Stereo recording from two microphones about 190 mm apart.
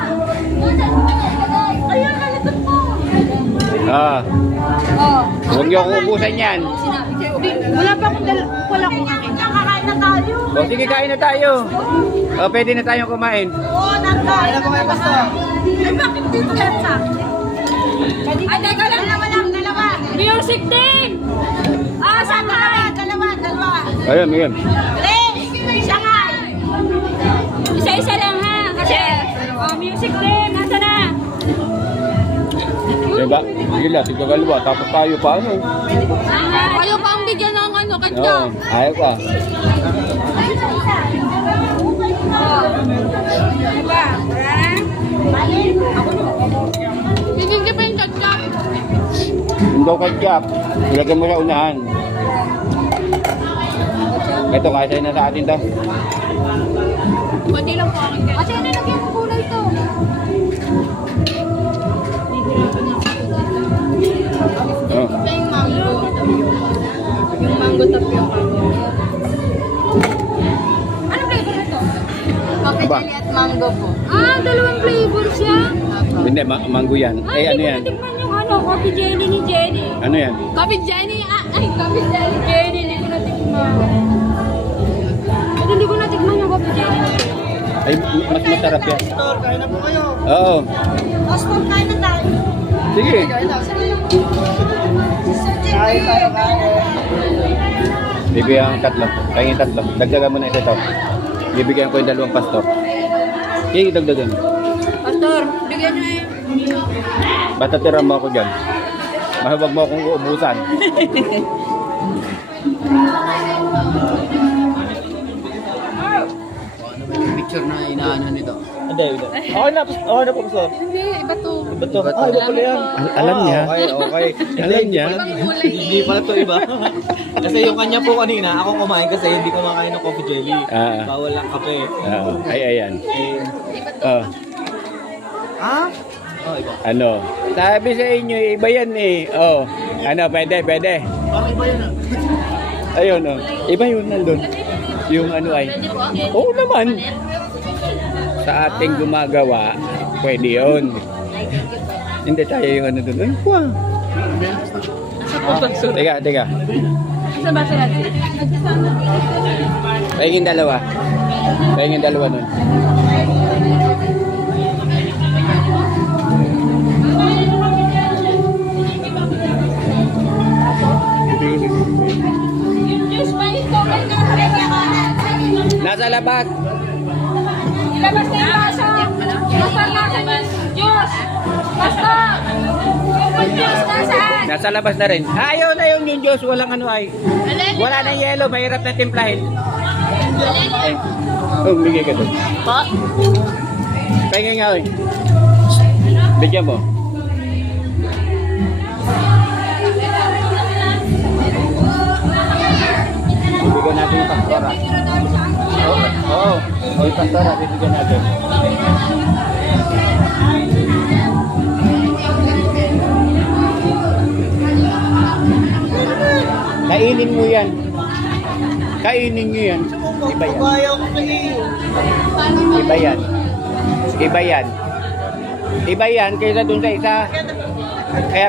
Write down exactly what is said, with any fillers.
Ah. Oh. Huwag niyo akong ubusan yan. Wala pa akong dal... Wala akong kakain. Kakain na tayo. O sige, kain na tayo. O, pwede na tayong kumain. Oo, nagkain na kumain basta. Ay, bakit dito lang sa? Ay, teka lang. Dalawa lang, dalawa. Music din! Ah, sakay! Dalawa, dalawa. Ayun, ayun. Please, sakay. Isa-isa lang ha. Kasi, oh, music din. Nasa na? Diba? Sige lang, sige kaliwa. Tapos tayo pa ano? Kayo pa ang bigyan ng ano, kanya. Oo, ayaw pa. Diba? Hindi pa yung kanya. Hindi daw kanya. Ilagay mo sa unahan. Ito, kasi na sa atin to. Kundi lang po akin kanya. Kasi nilagyan mo kulay ito. Oh. Yung mango. Yung mango tapio. Ano flavor ito? Coffee jelly at mango po. Ah, dalawang flavor siya? Hindi, ma mango yan. Ah, eh, ano yan? Natikman yung ano, coffee jelly ni Jenny. Ano yan? Coffee jelly, ah, ay, coffee jelly Jenny. Hindi ko natikman. Ito, hindi ko natikman yung coffee jelly ni Jenny. Ay, mas masarap yan. Pastor, kain na po kayo. Oo. Pastor, kain na tayo. Sige. Kain tayo, kain. Bibigyan ang tatlo. Kain yung tatlo. Dagdagan mo na isa ito. Bibigyan ko yung dalawang pastor. Sige, dagdagan. Pastor, bigyan nyo eh. Basta tira mo ako dyan. Mahabag mo akong uubusan. Picture na inaano nito. Hindi, hindi. Okay na, okay na po, Pastor. Hindi, iba to. Iba to. Ah, iba pala yan. Al alam niya. Okay, okay. Alam niya. Hindi pala to iba. Kasi yung kanya po kanina, ako kumain kasi hindi kumakain ng coffee jelly. Ah. Bawal lang kape. Ah. Ay, ayan. Eh, oh. Ah? Oh, iba. Ano? Sabi sa inyo, iba yan eh. Oh. Ano, pwede, pwede. Parang iba yan ah. Ayun, oh. Iba yun nandun. Yung ano ay. Oo naman. Sa ating gumagawa, pwede yun. Hindi tayo yung ano doon. Ano po ah? Teka, teka. Saan ba sila? Pahingin dalawa. Pahingin dalawa nun. Nasa labas. Ilabas na yung basa. Basta nasa yung juice. Basta. Yung juice nasaan? Nasa labas na rin. Ayaw na yung yung juice. Walang ano ay. Wala na yellow. Mahirap na timplahin. Ay. Oh, bigay ka doon. Po? Pahingin nga oy. Bigyan mo. Bibigyan natin yung pastora. Oo, oh, oh, yung pastora, bibigyan natin. Kainin mo yan. Kainin nyo yan. Iba yan. Iba yan. Iba yan. Iba yan kaysa dun sa isa. Kaya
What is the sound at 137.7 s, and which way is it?
Speech, 35° left (ahead or behind).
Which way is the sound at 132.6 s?
40° left (ahead or behind).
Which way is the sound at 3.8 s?
Centre (ahead or behind).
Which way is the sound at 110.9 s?
30° left (ahead or behind).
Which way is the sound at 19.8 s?
10° right (ahead or behind).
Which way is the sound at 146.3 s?
35° left (ahead or behind).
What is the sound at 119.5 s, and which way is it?
Speech, 25° left (ahead or behind).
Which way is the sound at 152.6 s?
55° left (ahead or behind).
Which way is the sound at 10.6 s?
10° left (ahead or behind).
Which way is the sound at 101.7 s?
20° left (ahead or behind).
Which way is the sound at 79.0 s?
10° left (ahead or behind).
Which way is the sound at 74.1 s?
Centre (ahead or behind).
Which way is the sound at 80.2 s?
35° left (ahead or behind).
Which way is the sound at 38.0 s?
20° left (ahead or behind).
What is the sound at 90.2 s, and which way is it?
A man's voice, 35° left (ahead or behind).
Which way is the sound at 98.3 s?
5° left (ahead or behind).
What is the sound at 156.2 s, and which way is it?
Speech, 20° left (ahead or behind).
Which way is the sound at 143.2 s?
30° left (ahead or behind).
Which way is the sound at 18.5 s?
10° right (ahead or behind).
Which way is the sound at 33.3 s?
25° left (ahead or behind).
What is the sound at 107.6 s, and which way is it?
Speech, 10° left (ahead or behind).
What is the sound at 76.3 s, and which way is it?
A man's voice, 30° left (ahead or behind).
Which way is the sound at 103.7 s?
5° left (ahead or behind).